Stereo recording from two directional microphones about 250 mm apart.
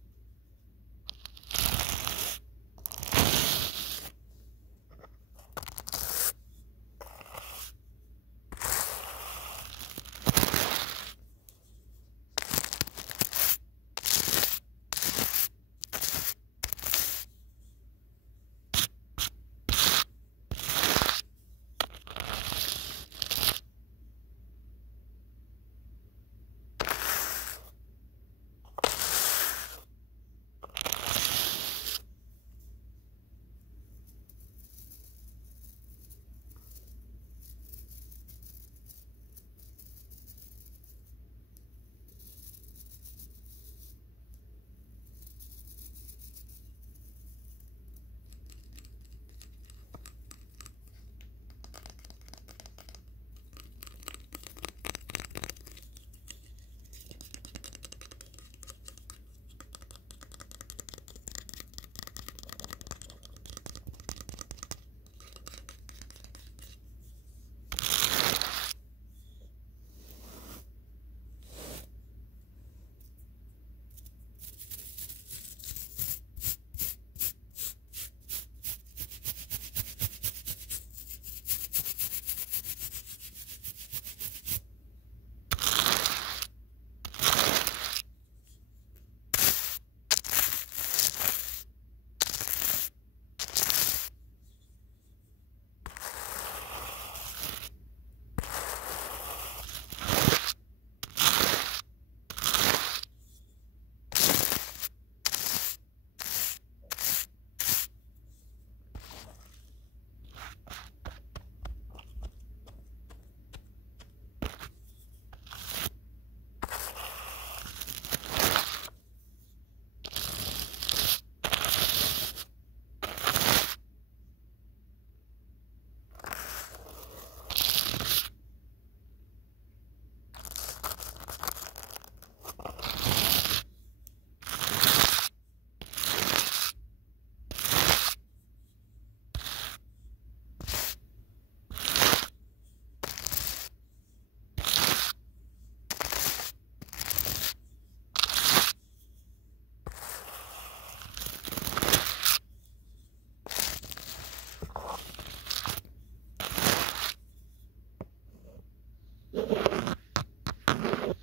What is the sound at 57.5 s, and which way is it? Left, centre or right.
Typing, centre.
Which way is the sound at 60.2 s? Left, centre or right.
Centre.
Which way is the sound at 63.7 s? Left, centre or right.
Right.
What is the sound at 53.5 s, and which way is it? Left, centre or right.
Tearing, left.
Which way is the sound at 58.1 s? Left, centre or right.
Centre.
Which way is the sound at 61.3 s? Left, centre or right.
Left.